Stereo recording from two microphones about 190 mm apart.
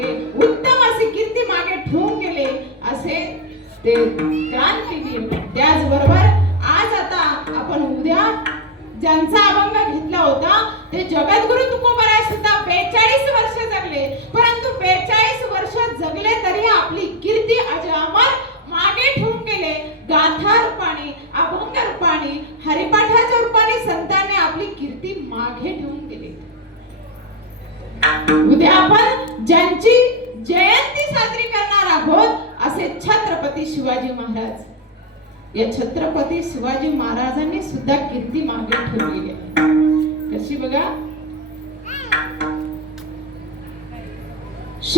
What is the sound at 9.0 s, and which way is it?
Child singing, 65° right (ahead or behind).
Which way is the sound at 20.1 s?
65° right (ahead or behind).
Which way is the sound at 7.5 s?
65° right (ahead or behind).